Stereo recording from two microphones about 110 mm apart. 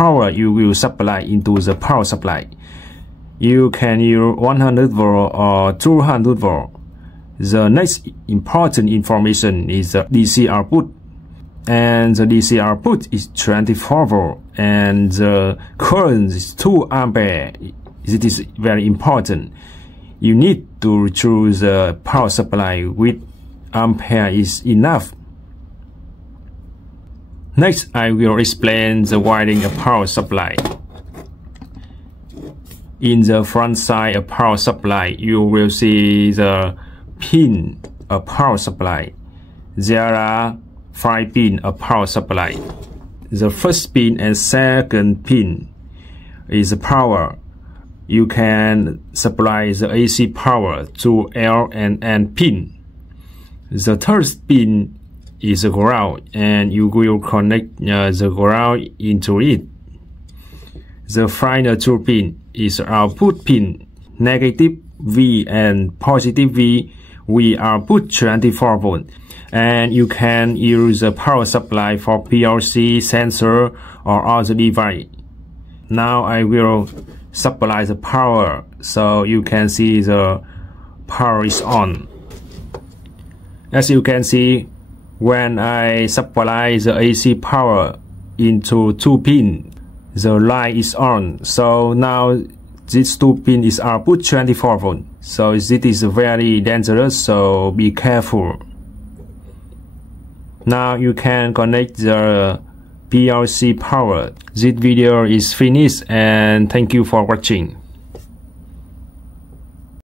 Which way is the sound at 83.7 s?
5° left (ahead or behind).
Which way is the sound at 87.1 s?
15° left (ahead or behind).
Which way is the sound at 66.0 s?
20° left (ahead or behind).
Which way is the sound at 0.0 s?
30° left (ahead or behind).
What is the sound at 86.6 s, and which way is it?
Speech, 5° left (ahead or behind).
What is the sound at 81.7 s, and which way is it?
Speech, centre (ahead or behind).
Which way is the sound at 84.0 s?
20° left (ahead or behind).